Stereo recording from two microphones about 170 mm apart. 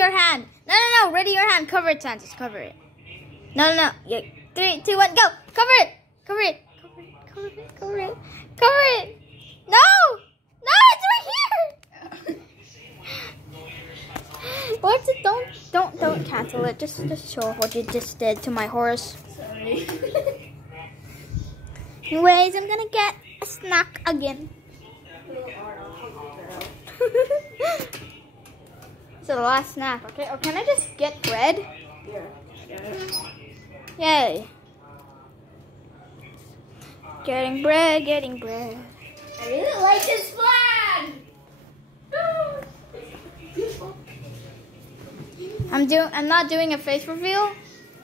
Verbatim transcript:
your hand. No, no, no. Ready your hand. Cover it, Santis. Cover it. No, no, no. Yeah. Three, two, one, go. Cover it. Cover it. Cover it. Cover it. Cover it. Cover it. No. No, it's right here. What? Don't, don't, don't cancel it. Just, just show off what you just did to my horse. Sorry. Anyways, I'm gonna get a snack again. So the last snack, okay? Or can I just get bread? Yeah. Yay. Getting bread, getting bread. I really like this flag! I'm doing I'm not doing a face reveal.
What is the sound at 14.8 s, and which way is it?
Speech, 25° right (ahead or behind).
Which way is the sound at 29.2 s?
5° left (ahead or behind).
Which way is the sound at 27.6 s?
Centre (ahead or behind).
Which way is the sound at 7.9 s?
10° left (ahead or behind).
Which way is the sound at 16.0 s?
20° left (ahead or behind).